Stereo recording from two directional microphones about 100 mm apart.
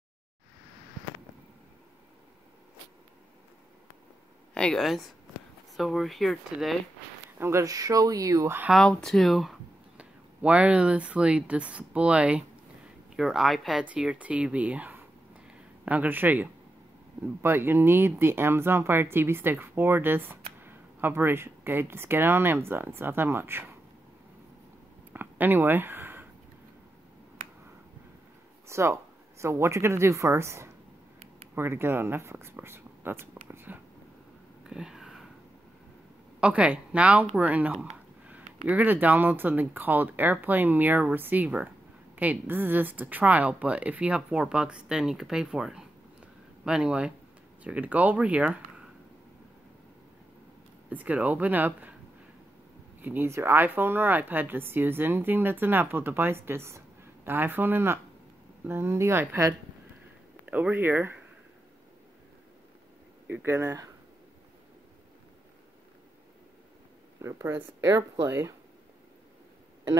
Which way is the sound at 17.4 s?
25° right (ahead or behind).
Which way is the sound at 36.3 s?
10° right (ahead or behind).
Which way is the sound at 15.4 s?
15° right (ahead or behind).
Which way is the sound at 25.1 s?
20° right (ahead or behind).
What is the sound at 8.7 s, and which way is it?
Speech, 5° left (ahead or behind).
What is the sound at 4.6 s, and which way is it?
Speech, 5° left (ahead or behind).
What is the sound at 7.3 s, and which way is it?
Speech, 25° right (ahead or behind).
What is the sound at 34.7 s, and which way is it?
Whispering, 5° right (ahead or behind).